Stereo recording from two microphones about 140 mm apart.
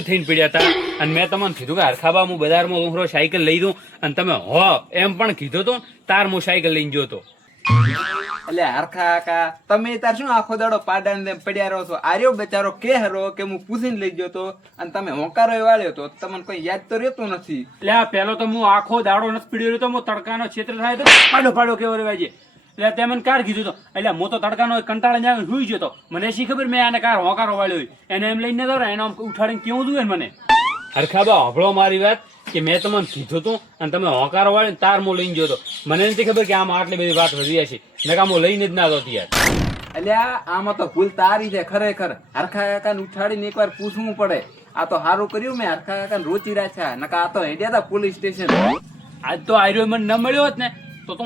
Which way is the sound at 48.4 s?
Centre (ahead or behind).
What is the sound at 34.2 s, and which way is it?
A man's voice, 45° right (ahead or behind).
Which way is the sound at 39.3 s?
Centre (ahead or behind).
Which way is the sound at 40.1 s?
10° left (ahead or behind).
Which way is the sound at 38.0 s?
30° right (ahead or behind).